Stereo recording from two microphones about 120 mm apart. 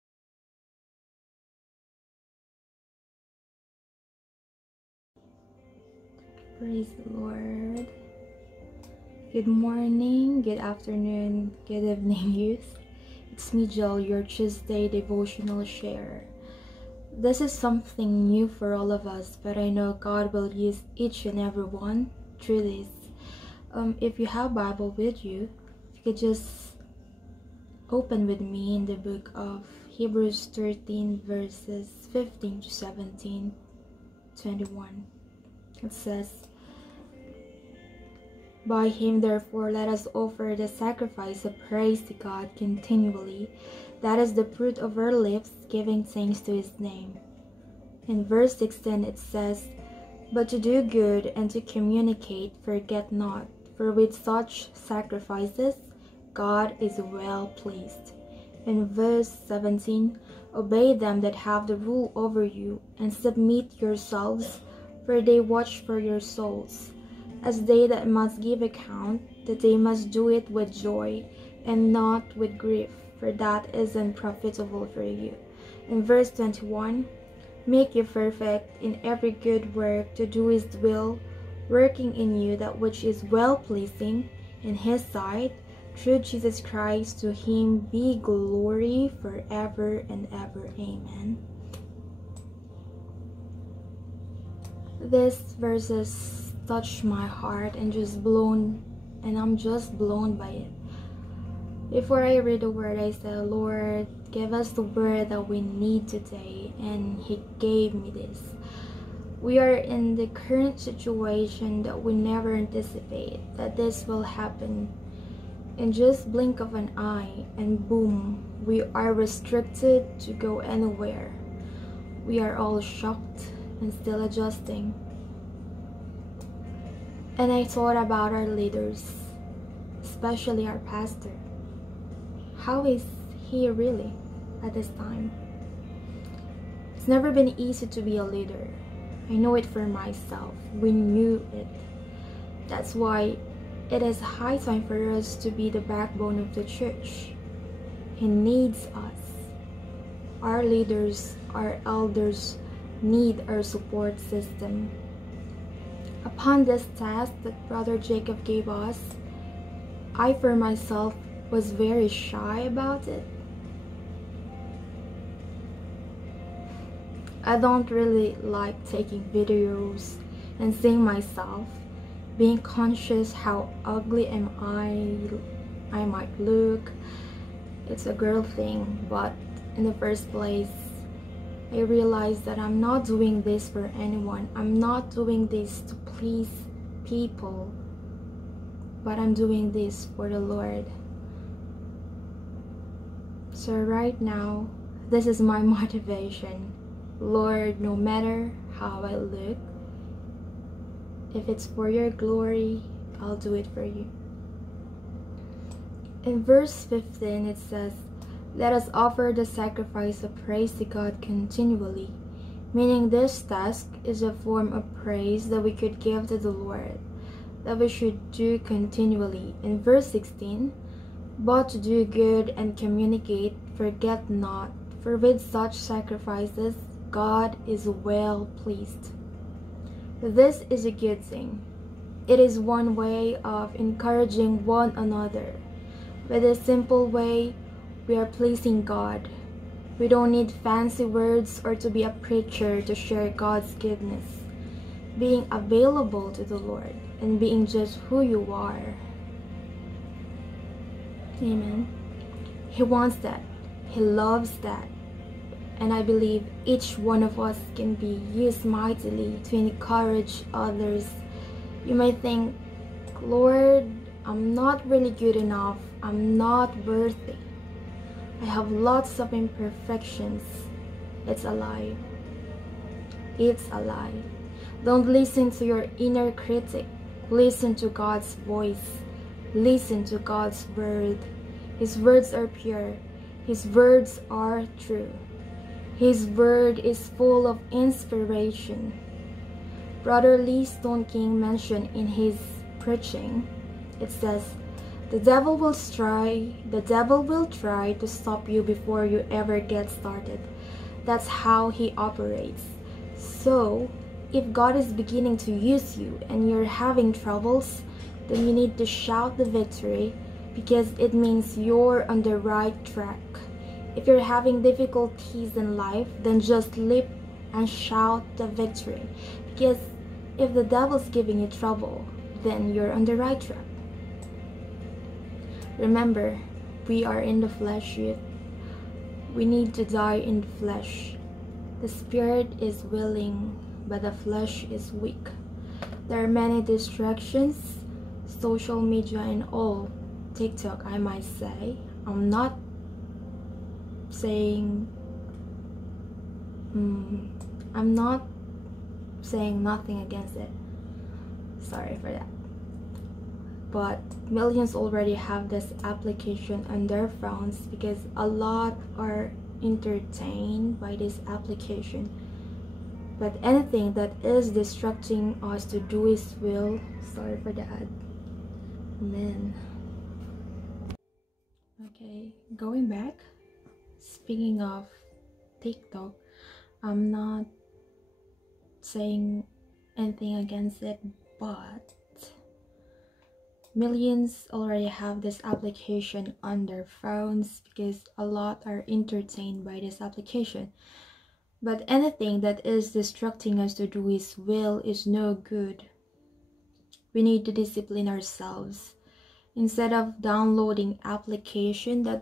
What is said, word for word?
Praise the Lord. Good morning, good afternoon, good evening, youth. It's me, Jill, your Tuesday devotional share. This is something new for all of us, but I know God will use each and every one through this. Um, if you have Bible with you, you could just open with me in the book of Hebrews thirteen, verses fifteen to seventeen, twenty-one. It says, "By him therefore let us offer the sacrifice of praise to God continually, that is the fruit of our lips, giving thanks to his name." In verse sixteen it says, "But to do good and to communicate forget not, for with such sacrifices God is well pleased." In verse seventeen, "Obey them that have the rule over you, and submit yourselves, for they watch for your souls, as they that must give account, that they must do it with joy, and not with grief, for that is unprofitable for you." In verse twenty-one, "Make you perfect in every good work to do his will, working in you that which is well-pleasing in his sight, through Jesus Christ, to him be glory forever and ever. Amen." These verses touched my heart and just blown, and I'm just blown by it. Before I read the word, I said, "Lord, give us the word that we need today," and he gave me this. We are in the current situation that we never anticipate that this will happen. In just blink of an eye, and boom, we are restricted to go anywhere. We are all shocked and still adjusting. And I thought about our leaders, especially our pastor. How is he really at this time? It's never been easy to be a leader. I know it for myself. We knew it. That's why it is high time for us to be the backbone of the church. He needs us. Our leaders, our elders need our support system. Upon this task that Brother Jacob gave us, I for myself was very shy about it. I don't really like taking videos and seeing myself, being conscious how ugly am I, I might look. It's a girl thing, but in the first place, I realized that I'm not doing this for anyone. I'm not doing this to please people, but I'm doing this for the Lord. So right now, this is my motivation. Lord, no matter how I look, if it's for your glory, I'll do it for you. In verse fifteen it says, "Let us offer the sacrifice of praise to God continually," meaning this task is a form of praise that we could give to the Lord, that we should do continually. In verse sixteen, "But to do good and communicate, forget not, for with such sacrifices God is well pleased." This is a good thing. It is one way of encouraging one another. With a simple way, we are pleasing God. We don't need fancy words or to be a preacher to share God's goodness. Being available to the Lord and being just who you are. Amen. He wants that. He loves that. And I believe each one of us can be used mightily to encourage others. You may think, "Lord, I'm not really good enough. I'm not worthy. I have lots of imperfections." It's a lie. It's a lie. Don't listen to your inner critic. Listen to God's voice. Listen to God's word. His words are pure. His words are true. His word is full of inspiration. Brother Lee Stone King mentioned in his preaching, it says, The devil will try, the devil will try to stop you before you ever get started. That's how he operates. So, if God is beginning to use you and you're having troubles, then you need to shout the victory, because it means you're on the right track. If you're having difficulties in life, then just leap and shout the victory, because if the devil's giving you trouble, then you're on the right track. Remember, we are in the flesh yet. We need to die in the flesh. The spirit is willing, but the flesh is weak. There are many distractions, social media and all. TikTok, I might say. I'm not saying um, I'm not saying nothing against it. Sorry for that. But millions already have this application on their phones because a lot are entertained by this application. But anything that is distracting us to do His will, sorry for that. Amen. Okay, going back. Speaking of TikTok, I'm not saying anything against it, but millions already have this application on their phones because a lot are entertained by this application. But anything that is distracting us to do His will is no good. We need to discipline ourselves. Instead of downloading application that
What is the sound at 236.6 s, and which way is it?
A woman's voice, 5° left (ahead or behind).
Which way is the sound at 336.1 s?
5° left (ahead or behind).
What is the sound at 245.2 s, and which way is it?
A woman's voice, 5° left (ahead or behind).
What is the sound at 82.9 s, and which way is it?
A woman's voice, centre (ahead or behind).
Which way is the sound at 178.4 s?
Centre (ahead or behind).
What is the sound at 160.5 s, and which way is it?
A woman's voice, centre (ahead or behind).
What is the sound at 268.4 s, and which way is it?
A woman's voice, centre (ahead or behind).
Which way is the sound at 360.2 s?
Centre (ahead or behind).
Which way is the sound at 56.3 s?
Centre (ahead or behind).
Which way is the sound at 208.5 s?
Centre (ahead or behind).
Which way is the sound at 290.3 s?
Centre (ahead or behind).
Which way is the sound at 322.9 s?
Centre (ahead or behind).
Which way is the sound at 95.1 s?
Centre (ahead or behind).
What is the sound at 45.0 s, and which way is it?
A woman's voice, centre (ahead or behind).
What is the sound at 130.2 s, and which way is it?
A woman's voice, centre (ahead or behind).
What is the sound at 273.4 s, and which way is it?
A woman's voice, centre (ahead or behind).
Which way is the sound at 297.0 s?
Centre (ahead or behind).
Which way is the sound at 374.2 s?
Centre (ahead or behind).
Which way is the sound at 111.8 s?
5° left (ahead or behind).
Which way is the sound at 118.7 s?
Centre (ahead or behind).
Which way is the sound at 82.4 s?
25° left (ahead or behind).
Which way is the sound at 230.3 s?
Centre (ahead or behind).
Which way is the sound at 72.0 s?
10° left (ahead or behind).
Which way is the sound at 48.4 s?
Centre (ahead or behind).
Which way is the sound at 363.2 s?
Centre (ahead or behind).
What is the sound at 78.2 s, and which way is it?
A woman's voice, centre (ahead or behind).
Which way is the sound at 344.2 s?
Centre (ahead or behind).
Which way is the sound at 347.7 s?
Centre (ahead or behind).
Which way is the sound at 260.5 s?
Centre (ahead or behind).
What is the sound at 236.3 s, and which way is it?
A woman's voice, 5° left (ahead or behind).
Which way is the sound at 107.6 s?
5° left (ahead or behind).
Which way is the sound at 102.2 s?
5° left (ahead or behind).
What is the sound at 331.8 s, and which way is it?
A woman's voice, 5° left (ahead or behind).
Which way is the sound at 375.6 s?
5° right (ahead or behind).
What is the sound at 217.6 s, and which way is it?
A woman's voice, 5° left (ahead or behind).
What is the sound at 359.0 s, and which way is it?
A woman's voice, 25° left (ahead or behind).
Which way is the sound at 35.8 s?
20° left (ahead or behind).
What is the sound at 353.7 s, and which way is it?
A woman's voice, 5° left (ahead or behind).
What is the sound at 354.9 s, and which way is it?
A woman's voice, 5° left (ahead or behind).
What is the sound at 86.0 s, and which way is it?
A woman's voice, centre (ahead or behind).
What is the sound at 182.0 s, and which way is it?
A woman's voice, centre (ahead or behind).